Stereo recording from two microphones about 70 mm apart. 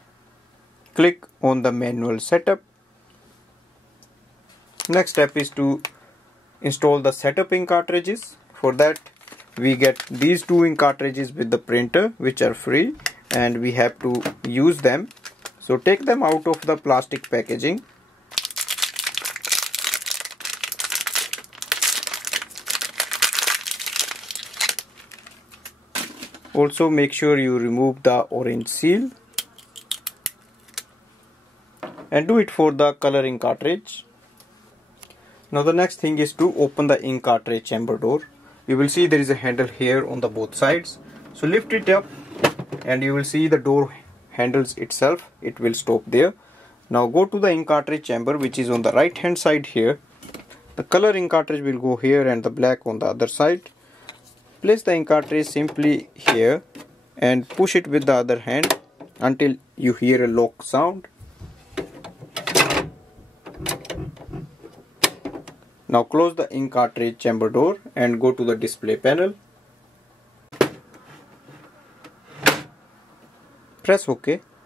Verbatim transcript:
Click on the manual setup. Next step is to install the setup ink cartridges. For that we get these two ink cartridges with the printer, which are free, and we have to use them. So take them out of the plastic packaging. Also make sure you remove the orange seal, and do it for the color ink cartridge. Now the next thing is to open the ink cartridge chamber door. You will see there is a handle here on the both sides. So lift it up and you will see the door handles itself. It will stop there. Now go to the ink cartridge chamber, which is on the right hand side here. The color ink cartridge will go here and the black on the other side. Place the ink cartridge simply here and push it with the other hand until you hear a lock sound. Now close the ink cartridge chamber door and go to the display panel. Press OK.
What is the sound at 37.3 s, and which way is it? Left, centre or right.
Speech, left.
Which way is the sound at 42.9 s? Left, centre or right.
Centre.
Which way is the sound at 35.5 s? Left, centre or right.
Left.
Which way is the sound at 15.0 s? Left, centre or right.
Centre.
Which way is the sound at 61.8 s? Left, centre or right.
Centre.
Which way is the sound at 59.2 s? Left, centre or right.
Centre.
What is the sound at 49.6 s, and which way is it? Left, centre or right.
Speech, left.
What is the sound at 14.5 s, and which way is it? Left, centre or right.
Speech, left.